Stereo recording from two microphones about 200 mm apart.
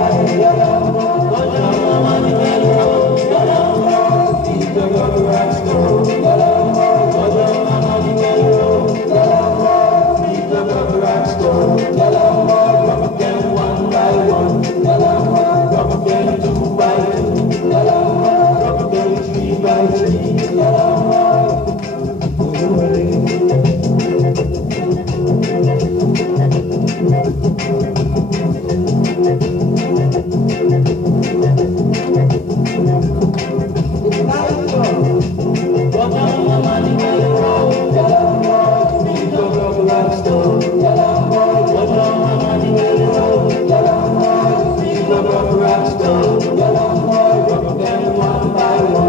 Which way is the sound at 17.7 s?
40° left (ahead or behind).